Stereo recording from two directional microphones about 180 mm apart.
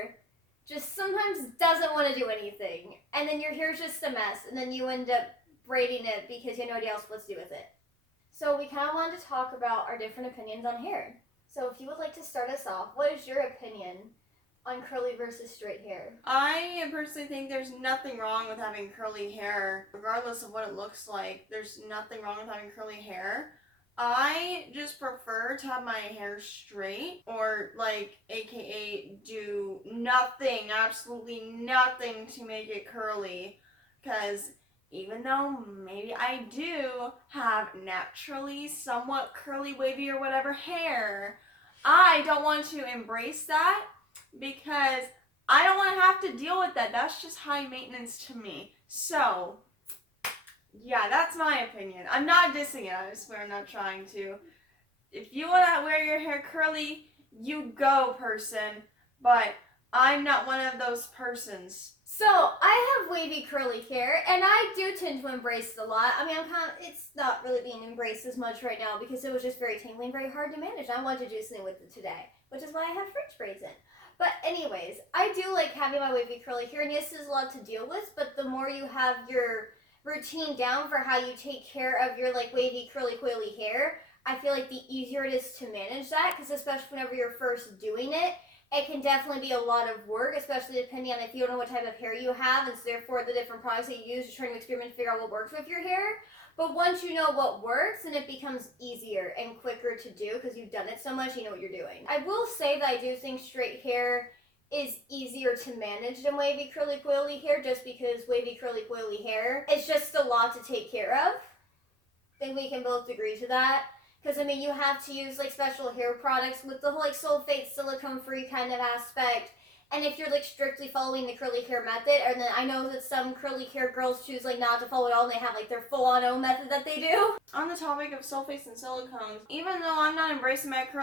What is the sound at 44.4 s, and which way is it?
A woman's voice, 10° right (ahead or behind).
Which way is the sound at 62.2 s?
20° left (ahead or behind).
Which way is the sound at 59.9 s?
5° right (ahead or behind).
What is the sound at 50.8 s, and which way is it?
A woman's voice, 5° right (ahead or behind).